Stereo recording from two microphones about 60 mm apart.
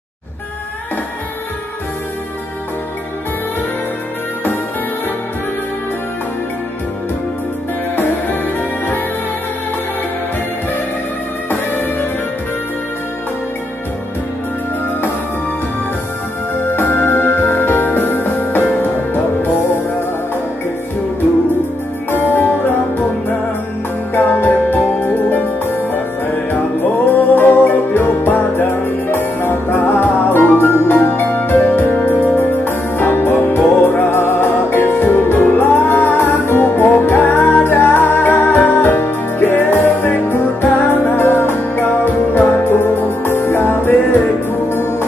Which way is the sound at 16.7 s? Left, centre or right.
Left.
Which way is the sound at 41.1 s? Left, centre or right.
Left.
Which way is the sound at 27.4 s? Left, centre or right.
Left.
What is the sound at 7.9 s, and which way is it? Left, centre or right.
Music, left.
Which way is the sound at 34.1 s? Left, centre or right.
Left.